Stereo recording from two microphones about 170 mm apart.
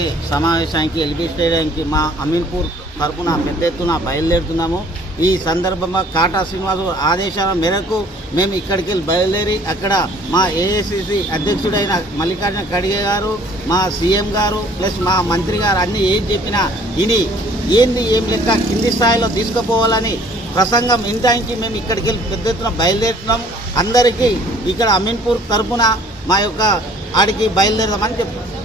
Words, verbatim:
సమావేశానికి ఎల్బీ స్టేడియంకి మా అమీన్పూర్ తరపున పెద్ద ఎత్తున బయలుదేరుతున్నాము. ఈ సందర్భంగా కాటా శ్రీనివాసు ఆదేశాల మేరకు మేము ఇక్కడికి వెళ్ళి బయలుదేరి అక్కడ మా ఏఐసిసి అధ్యక్షుడైన మల్లికార్జున ఖర్గే గారు, మా సీఎం గారు ప్లస్ మా మంత్రి గారు అన్నీ ఏం చెప్పినా ఇని ఏంది ఏం లెక్క కింది స్థాయిలో తీసుకుపోవాలని ప్రసంగం ఇంటానికి మేము ఇక్కడికి వెళ్ళి పెద్ద ఎత్తున బయలుదేరుతున్నాం. అందరికీ ఇక్కడ అమీన్పూర్ తరపున మా యొక్క ఆడికి బయలుదేరదామని చెప్తాం.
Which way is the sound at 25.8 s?
25° left (ahead or behind).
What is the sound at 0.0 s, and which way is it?
Speech, 20° left (ahead or behind).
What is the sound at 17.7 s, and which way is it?
A man's voice, 25° left (ahead or behind).